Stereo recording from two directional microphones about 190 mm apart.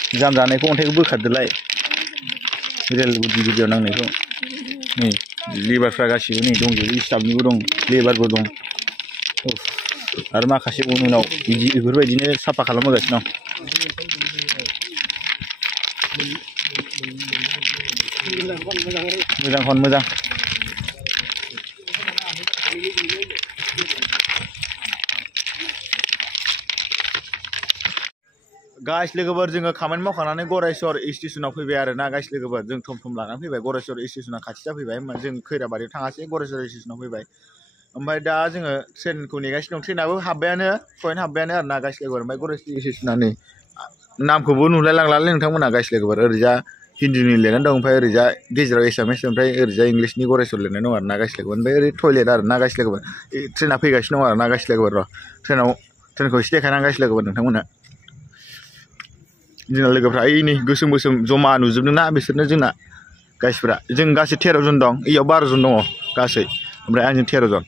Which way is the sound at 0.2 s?
15° right (ahead or behind).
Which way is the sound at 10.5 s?
5° left (ahead or behind).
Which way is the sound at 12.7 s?
20° right (ahead or behind).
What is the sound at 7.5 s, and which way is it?
Speech, 10° right (ahead or behind).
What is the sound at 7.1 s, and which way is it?
Speech, 30° right (ahead or behind).